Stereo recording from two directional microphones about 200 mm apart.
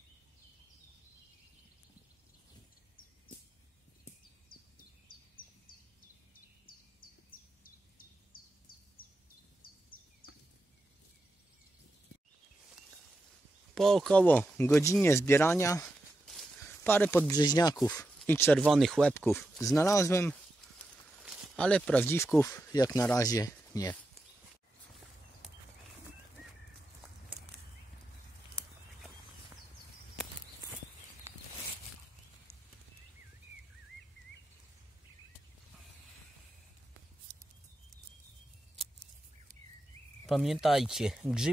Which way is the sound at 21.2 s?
Centre (ahead or behind).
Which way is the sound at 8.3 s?
45° left (ahead or behind).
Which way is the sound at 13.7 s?
Centre (ahead or behind).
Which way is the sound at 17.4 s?
20° left (ahead or behind).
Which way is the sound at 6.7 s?
45° left (ahead or behind).